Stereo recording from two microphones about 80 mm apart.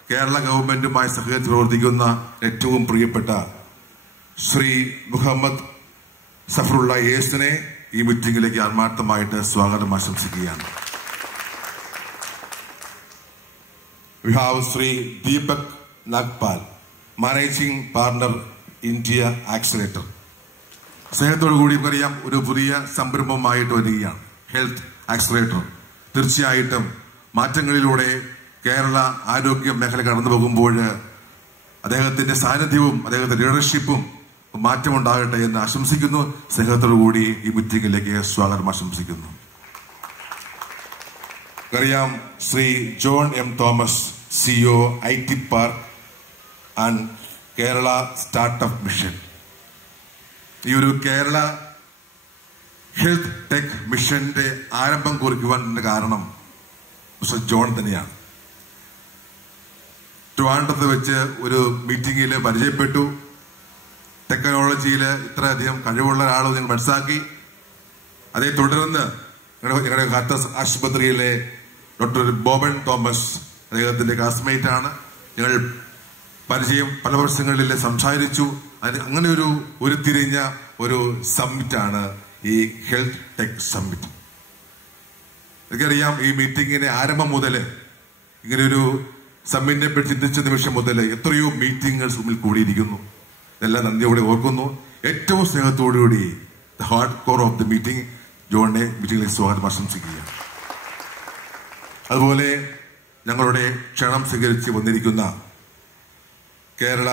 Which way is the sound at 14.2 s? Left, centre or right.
Right.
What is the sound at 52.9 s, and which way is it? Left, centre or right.
A man's voice, right.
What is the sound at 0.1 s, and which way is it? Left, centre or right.
A man's voice, right.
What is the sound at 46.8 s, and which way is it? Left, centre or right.
A man's voice, right.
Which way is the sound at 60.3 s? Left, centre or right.
Right.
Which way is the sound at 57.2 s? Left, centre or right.
Right.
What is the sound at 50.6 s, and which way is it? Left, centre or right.
A man's voice, right.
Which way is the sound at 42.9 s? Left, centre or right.
Right.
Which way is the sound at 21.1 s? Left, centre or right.
Right.